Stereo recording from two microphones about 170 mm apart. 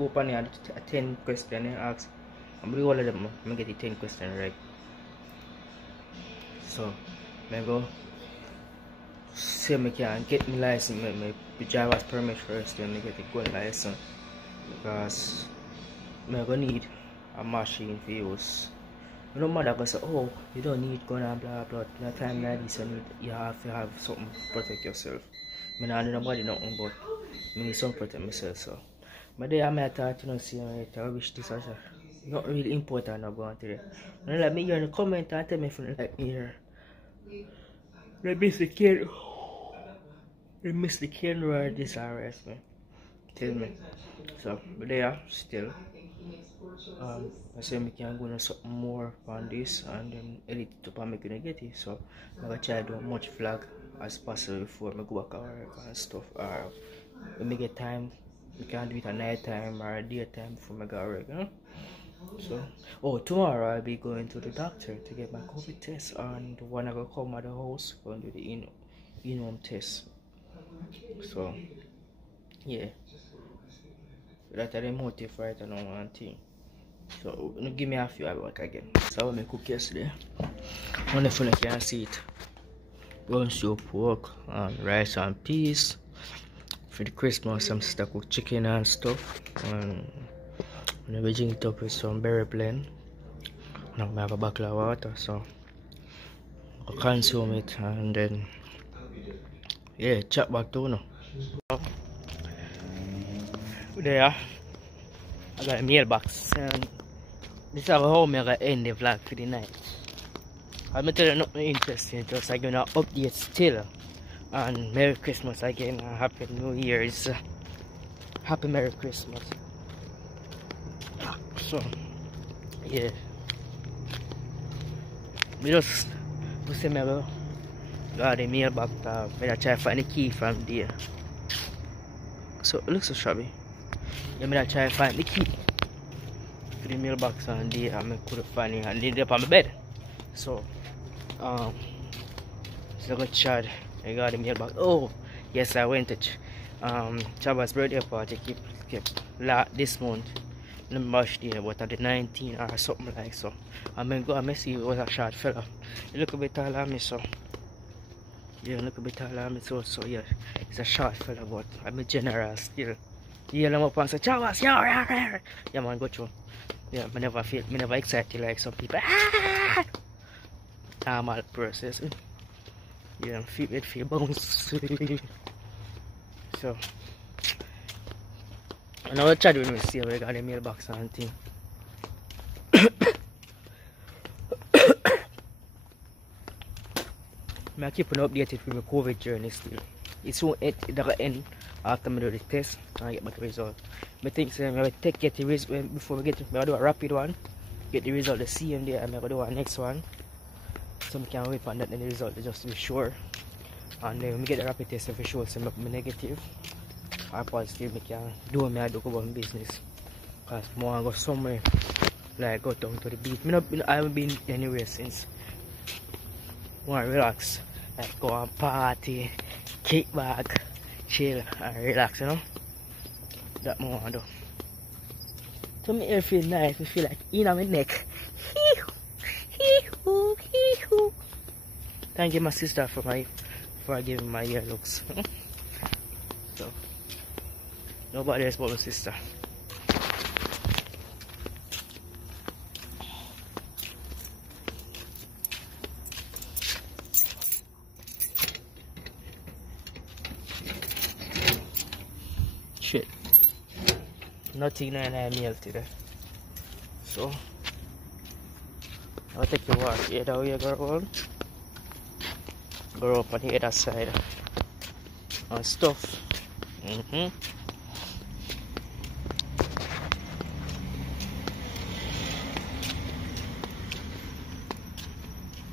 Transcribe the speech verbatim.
Open here, a ten question you ask. I believe all of them, I get the ten question right. So, I go see if I can get my license, my, my driver's permit first, then I get the gun license. Because I'm going to need a machine for use. My mother goes, oh, you don't need gun and blah blah. In a time like this, you, need, you have to have something to protect yourself. I don't know nobody nothing, but I need something to protect myself. So, but then I might thought, you know, see, I wish this was not really important about today. And let me hear in the comment and tell me if you like me here. Let me see, kid. Let me see, kid, where this arrest me. Tell me. So, but there, still. Um, I say I can go on something more on this and then edit it up and make it negative. So I'm going to try to do as much vlog as possible before I go back to work and stuff. Or when I get time, we can do it at night time or daytime before I go to work. Huh? So, oh, tomorrow I'll be going to the doctor to get my COVID test, and when I go come at the house, I'm going to do the in in-home test. So, yeah. That's the motive right now one thing. So give me a few hours work again. So I cook yesterday. On the phone I can see it. Brown soup, pork, and rice and peas. For the Christmas some stuff with chicken and stuff. And I'm veggie it up with some berry blend. And I have a bottle of water, so I consume it and then yeah, chat back to now. There, I got a mailbox, and this is how I'm going to end the vlog for the night. I'm going to tell you nothing interesting, just I'm going to update still. And Merry Christmas again, and Happy New Year's. Happy Merry Christmas. So, yeah. We just, we see me go got the mailbox, uh, I try to find the key from there. So, it looks so shabby. I'm going to try to find the key for the mailbox and there I couldn't find it and leave it up on my bed. So, um, so I got Chad. I got the mailbox. Oh, yes, I went to ch um, Chaba's birthday party keep, keep la this month. Number there, but at the nineteenth or something like so. I'm going to go and see it was a short fella. You look a bit taller than me, so. Yeah, look a bit taller than me, so, so yeah, it's a short fella, but I'm a general still. Yeah, I'm up and say, Chavas, yeah, yeah, man, go through. Yeah, I never feel, I never excited like some people. Ah! Normal process. Yeah, feel it, feel bounce. So, I know chat with me, see if I got the mailbox and thing. I keep on updated for my COVID journey still. It's won't end after I do the test and I get back the result. I think so, I will take get the result before we get to I do a rapid one, get the result the same day, and I will do a next one. So I can wait for that and the result just to be sure. And then when we get the rapid test for sure, so I'm negative or positive, I can do what I do about business. Because I want to go somewhere, like go down to the beach. I, not, I haven't been anywhere since. I want to relax, like go and party, kick back, chill and relax, you know. That's what I want to do. So me hair feel nice, I feel like in on my neck. Thank you my sister for my for giving my hair looks. You know? So nobody else but my sister. Shit. Nothing in my meal today. So I'll take the walk here that way, girl. Go up on the other side and stuff. Mm-hmm.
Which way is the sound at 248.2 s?
80° right.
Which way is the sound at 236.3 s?
5° left (ahead or behind).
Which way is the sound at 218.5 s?
10° left (ahead or behind).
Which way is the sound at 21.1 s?
5° left (ahead or behind).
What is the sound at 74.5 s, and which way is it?
Speech, 15° left (ahead or behind).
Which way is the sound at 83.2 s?
5° left (ahead or behind).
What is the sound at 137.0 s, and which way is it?
Speech, 10° left (ahead or behind).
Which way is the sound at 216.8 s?
10° left (ahead or behind).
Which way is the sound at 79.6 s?
20° left (ahead or behind).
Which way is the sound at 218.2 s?
5° right (ahead or behind).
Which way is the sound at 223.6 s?
5° left (ahead or behind).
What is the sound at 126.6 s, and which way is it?
Speech, 25° left (ahead or behind).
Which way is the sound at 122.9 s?
15° left (ahead or behind).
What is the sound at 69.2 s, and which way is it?
Speech, 20° left (ahead or behind).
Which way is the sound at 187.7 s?
Centre (ahead or behind).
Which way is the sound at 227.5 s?
15° left (ahead or behind).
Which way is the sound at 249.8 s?
85° right.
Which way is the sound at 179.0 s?
5° left (ahead or behind).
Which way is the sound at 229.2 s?
15° left (ahead or behind).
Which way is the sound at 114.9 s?
5° left (ahead or behind).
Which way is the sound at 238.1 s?
10° left (ahead or behind).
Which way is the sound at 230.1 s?
10° left (ahead or behind).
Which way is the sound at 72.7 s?
25° left (ahead or behind).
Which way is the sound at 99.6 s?
5° left (ahead or behind).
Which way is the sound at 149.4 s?
15° left (ahead or behind).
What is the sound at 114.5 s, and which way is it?
Speech, 5° left (ahead or behind).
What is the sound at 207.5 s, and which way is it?
Speech, centre (ahead or behind).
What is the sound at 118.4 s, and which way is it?
Speech, 20° left (ahead or behind).